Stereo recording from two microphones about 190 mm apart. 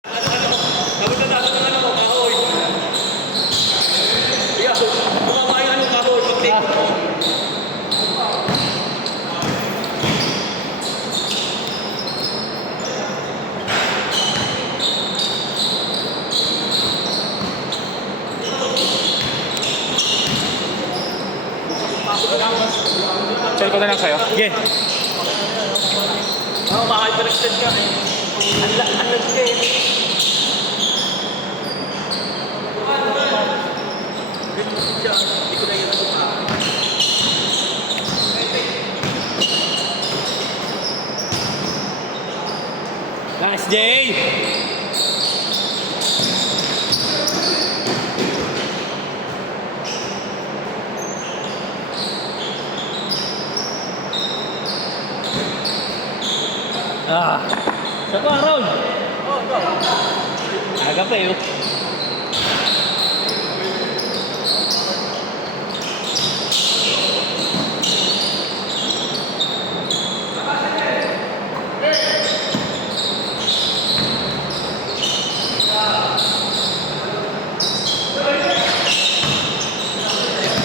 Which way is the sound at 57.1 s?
25° left (ahead or behind).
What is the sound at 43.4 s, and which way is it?
Speech, 35° right (ahead or behind).